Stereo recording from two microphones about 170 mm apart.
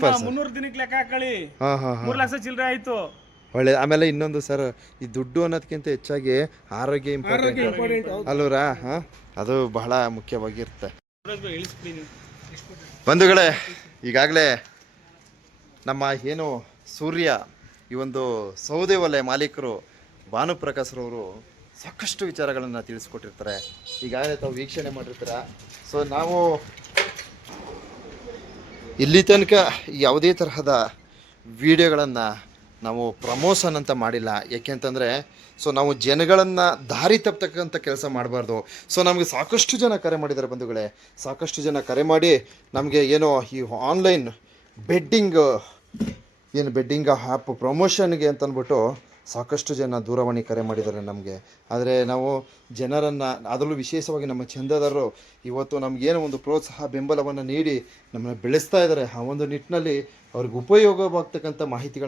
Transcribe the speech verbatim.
ಮುನ್ನೂರು ದಿನಕ್ಕೆ ಲೆಕ್ಕ ಹಾಕೊಳ್ಳಿ, ಮೂರು ಲಕ್ಷ ಚಿಲ್ಲರೆ ಆಯ್ತು. ಒಳ್ಳೆ. ಆಮೇಲೆ ಇನ್ನೊಂದು ಸರ್, ಈ ದುಡ್ಡು ಅನ್ನೋದಕ್ಕಿಂತ ಹೆಚ್ಚಾಗಿ ಆರೋಗ್ಯ ಇಂಪಾರ್ಟೆಂಟ್ ಅಲ್ವರಾ? ಹಾ, ಅದು ಬಹಳ ಮುಖ್ಯವಾಗಿರುತ್ತೆ. ಬಂಧುಗಳೇ, ಈಗಾಗಲೇ ನಮ್ಮ ಏನು ಸೂರ್ಯ ಈ ಒಂದು ಸೌದೆ ಒಲೆ ಮಾಲೀಕರು ಭಾನುಪ್ರಕಾಶ್ರವರು ಸಾಕಷ್ಟು ವಿಚಾರಗಳನ್ನು ತಿಳಿಸ್ಕೊಟ್ಟಿರ್ತಾರೆ. ಈಗಾಗಲೇ ತಾವು ವೀಕ್ಷಣೆ ಮಾಡಿರ್ತೀರ. ಸೊ ನಾವು ಇಲ್ಲಿ ತನಕ ಯಾವುದೇ ತರಹದ ವಿಡಿಯೋಗಳನ್ನು ನಾವು ಪ್ರಮೋಷನ್ ಅಂತ ಮಾಡಿಲ್ಲ. ಯಾಕೆಂತಂದರೆ ಸೊ ನಾವು ಜನಗಳನ್ನು ದಾರಿ ತಪ್ಪತಕ್ಕಂಥ ಕೆಲಸ ಮಾಡಬಾರ್ದು. ಸೊ ನಮಗೆ ಸಾಕಷ್ಟು ಜನ ಕರೆ ಮಾಡಿದ್ದಾರೆ ಬಂಧುಗಳೇ, ಸಾಕಷ್ಟು ಜನ ಕರೆ ಮಾಡಿ ನಮಗೆ ಏನೋ ಈ ಆನ್ಲೈನ್ ಬೆಡ್ಡಿಂಗ್ ಏನು ಬೆಡ್ಡಿಂಗ್ ಆ್ಯಪ್ ಪ್ರಮೋಷನ್ಗೆ ಅಂತ ಅಂದ್ಬಿಟ್ಟು ಸಾಕಷ್ಟು ಜನ ದೂರವಾಣಿ ಕರೆ ಮಾಡಿದ್ದಾರೆ ನಮಗೆ. ಆದರೆ ನಾವು ಜನರನ್ನು, ಅದರಲ್ಲೂ ವಿಶೇಷವಾಗಿ ನಮ್ಮ ಚಂದಾದಾರರು ಇವತ್ತು ನಮಗೇನೋ ಒಂದು ಪ್ರೋತ್ಸಾಹ ಬೆಂಬಲವನ್ನು ನೀಡಿ ನಮ್ಮನ್ನು ಬೆಳೆಸ್ತಾ ಇದ್ದಾರೆ. ಆ ಒಂದು ನಿಟ್ಟಿನಲ್ಲಿ ಅವ್ರಿಗೆ ಉಪಯೋಗವಾಗ್ತಕ್ಕಂಥ ಮಾಹಿತಿಗಳು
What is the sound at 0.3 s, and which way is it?
Speech, 60° right (ahead or behind).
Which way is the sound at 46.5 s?
20° right (ahead or behind).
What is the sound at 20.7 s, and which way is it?
Speech, centre (ahead or behind).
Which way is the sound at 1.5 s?
5° right (ahead or behind).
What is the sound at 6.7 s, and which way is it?
A man's voice, centre (ahead or behind).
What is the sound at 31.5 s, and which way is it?
Speech, 10° right (ahead or behind).